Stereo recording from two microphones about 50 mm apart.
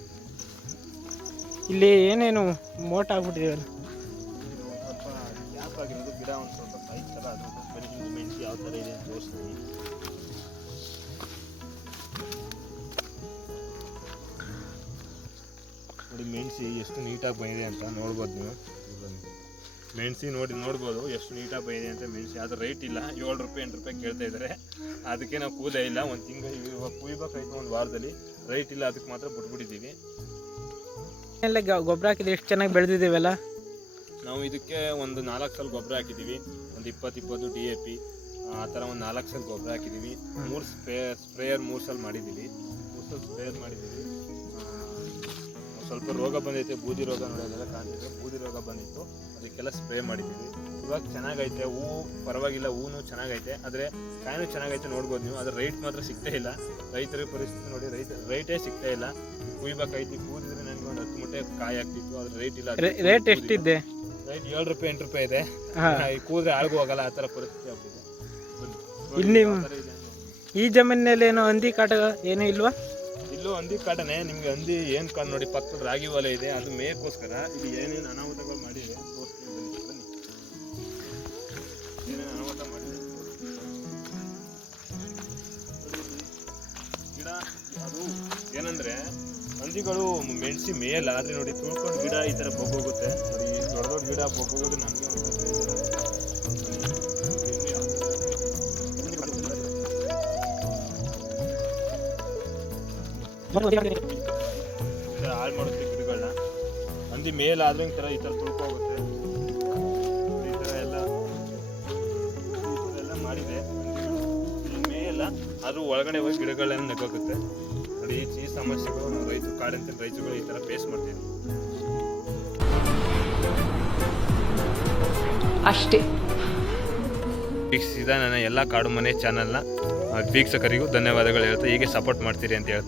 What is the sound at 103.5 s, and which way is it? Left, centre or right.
Speech, centre.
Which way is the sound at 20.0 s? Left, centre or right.
Right.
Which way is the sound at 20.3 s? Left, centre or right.
Right.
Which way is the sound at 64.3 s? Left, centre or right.
Right.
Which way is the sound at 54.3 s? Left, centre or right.
Left.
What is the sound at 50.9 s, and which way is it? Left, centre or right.
Speech, left.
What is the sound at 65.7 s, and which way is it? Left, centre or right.
Speech, right.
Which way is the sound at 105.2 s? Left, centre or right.
Right.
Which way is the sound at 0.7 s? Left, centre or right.
Centre.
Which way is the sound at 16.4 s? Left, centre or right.
Right.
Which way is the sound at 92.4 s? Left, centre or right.
Right.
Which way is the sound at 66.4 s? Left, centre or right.
Right.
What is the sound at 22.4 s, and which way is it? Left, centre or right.
Speech, centre.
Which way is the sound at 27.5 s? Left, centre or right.
Left.